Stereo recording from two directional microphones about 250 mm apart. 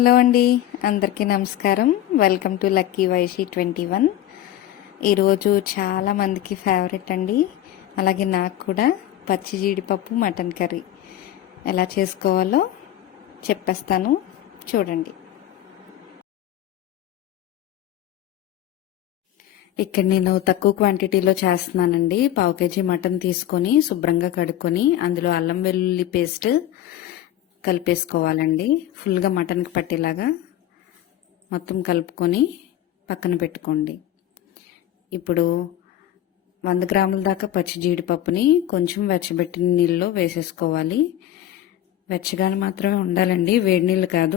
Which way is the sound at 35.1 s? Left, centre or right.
Left.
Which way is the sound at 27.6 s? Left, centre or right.
Left.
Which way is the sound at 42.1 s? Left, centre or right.
Left.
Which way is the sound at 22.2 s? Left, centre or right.
Left.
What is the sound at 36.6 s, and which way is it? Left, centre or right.
Speech, left.